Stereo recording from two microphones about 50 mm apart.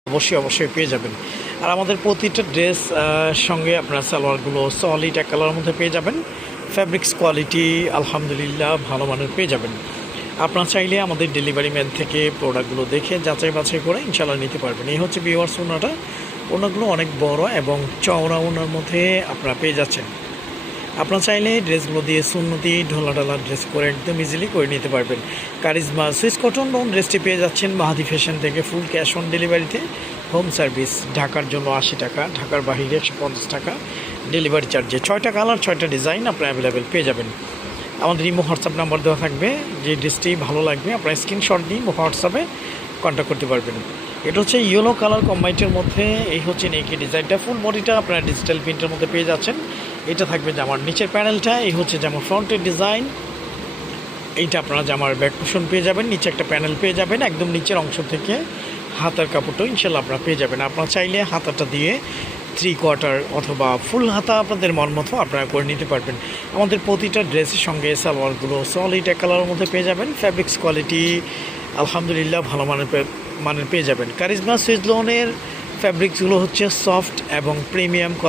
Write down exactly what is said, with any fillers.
অবশ্যই অবশ্যই পেয়ে যাবেন। আর আমাদের প্রতিটা ড্রেস সঙ্গে আপনার সালোয়ারগুলো সলিড এক কালারের মধ্যে পেয়ে যাবেন। ফ্যাব্রিক্স কোয়ালিটি আলহামদুলিল্লাহ ভালো মানের পেয়ে যাবেন। আপনারা চাইলে আমাদের ডেলিভারি ম্যান থেকে প্রোডাক্টগুলো দেখে যাচাই বাছাই করে ইনশাআল্লাহ নিতে পারবেন। এই হচ্ছে ভিউয়ার্স ওনাটা, ওনাগুলো অনেক বড় এবং চওড়া ওনার মধ্যে আপনারা পেয়ে যাচ্ছেন। আপনারা চাইলে ড্রেসগুলো দিয়ে সুন্নতি ঢোলা ঢালা ড্রেস করে একদম ইজিলি করে নিতে পারবেন। কারিজমা সুইস কটন লোন ড্রেসটি পেয়ে যাচ্ছেন মাহাদি ফ্যাশন থেকে ফুল ক্যাশ অন ডেলিভারিতে। হোম সার্ভিস ঢাকার জন্য আশি টাকা, ঢাকার বাহিরে একশো পঞ্চাশ টাকা ডেলিভারি চার্জে। ছয়টা কালার ছয়টা ডিজাইন আপনারা অ্যাভেলেবেল পেয়ে যাবেন। আমাদের ইমো হোয়াটসঅ্যাপ নাম্বার দেওয়া থাকবে, যে ড্রেসটি ভালো লাগবে আপনারা স্ক্রিনশট নিয়ে হোয়াটসঅ্যাপে কন্ট্যাক্ট করতে পারবেন। এটা হচ্ছে ইয়েলো কালার কম্বাইন্ডের মধ্যে, এই হচ্ছে নেকি ডিজাইনটা। ফুল বডিটা আপনারা ডিজিটাল প্রিন্টের মধ্যে পেয়ে যাচ্ছেন। এটা থাকবে জামার নিচের প্যানেলটা, এই হচ্ছে জামার ফ্রন্টের ডিজাইন। এইটা আপনারা জামার ব্যাক পোর্শন পেয়ে যাবেন, নিচে একটা প্যানেল পেয়ে যাবেন। একদম নিচের অংশ থেকে হাতার কাপড়টাও ইনশাল্লাহ আপনারা পেয়ে যাবেন। আপনারা চাইলে হাতাটা দিয়ে থ্রি কোয়ার্টার অথবা ফুল হাতা আপনাদের মন মতো আপনারা করে নিতে পারবেন। আমাদের প্রতিটা ড্রেসের সঙ্গে সালোয়ারগুলো সলিড এক কালারের মধ্যে পেয়ে যাবেন। ফ্যাব্রিক্স কোয়ালিটি আলহামদুলিল্লাহ ভালো মানের মানের পেয়ে যাবেন। কারিজমা সুইস লোনের ফ্যাব্রিক্সগুলো হচ্ছে সফট এবং প্রিমিয়াম।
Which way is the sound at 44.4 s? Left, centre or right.
Left.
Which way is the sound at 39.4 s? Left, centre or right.
Left.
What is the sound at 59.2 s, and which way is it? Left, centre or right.
Speech, centre.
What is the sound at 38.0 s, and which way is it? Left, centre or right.
Speech, centre.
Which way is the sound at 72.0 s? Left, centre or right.
Centre.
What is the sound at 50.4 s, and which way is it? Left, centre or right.
Speech, centre.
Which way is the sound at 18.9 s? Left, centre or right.
Left.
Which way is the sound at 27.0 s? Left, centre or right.
Left.